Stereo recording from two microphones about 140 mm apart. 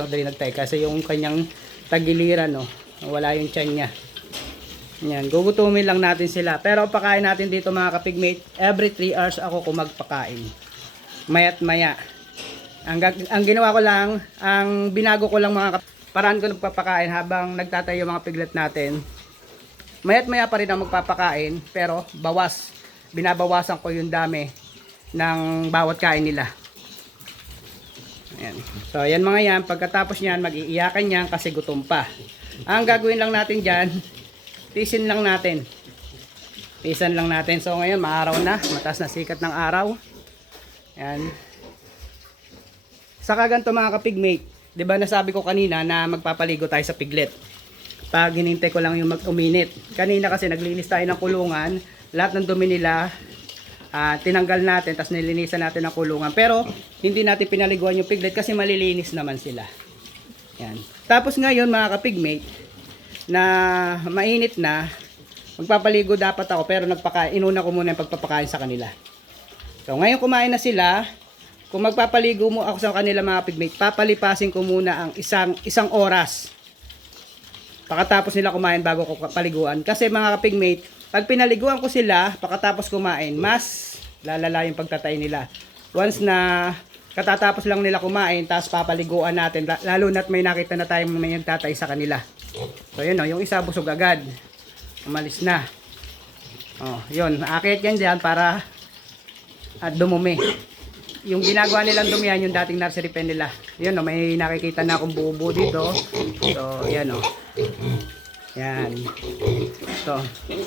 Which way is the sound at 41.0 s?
10° right (ahead or behind).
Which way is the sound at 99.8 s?
10° right (ahead or behind).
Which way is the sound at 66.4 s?
20° right (ahead or behind).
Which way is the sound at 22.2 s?
5° right (ahead or behind).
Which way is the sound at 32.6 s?
20° right (ahead or behind).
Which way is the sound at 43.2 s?
20° right (ahead or behind).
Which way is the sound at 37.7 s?
20° right (ahead or behind).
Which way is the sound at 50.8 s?
Centre (ahead or behind).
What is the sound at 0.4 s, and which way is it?
Speech, 20° right (ahead or behind).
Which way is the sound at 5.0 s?
20° right (ahead or behind).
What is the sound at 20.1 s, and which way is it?
Speech, 5° right (ahead or behind).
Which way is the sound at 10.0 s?
20° right (ahead or behind).